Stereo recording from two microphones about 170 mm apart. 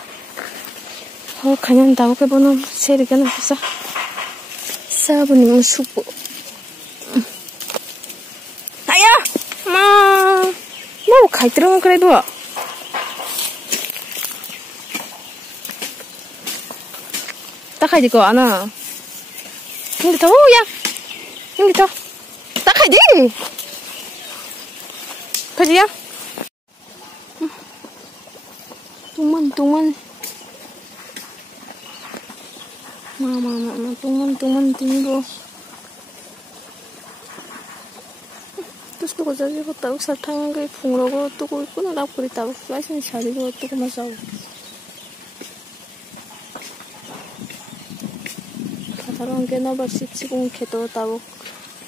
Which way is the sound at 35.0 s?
5° left (ahead or behind).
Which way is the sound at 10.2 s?
10° right (ahead or behind).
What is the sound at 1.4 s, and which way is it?
Speech, 5° right (ahead or behind).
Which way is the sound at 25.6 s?
Centre (ahead or behind).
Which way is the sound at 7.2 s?
20° right (ahead or behind).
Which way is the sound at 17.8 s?
5° right (ahead or behind).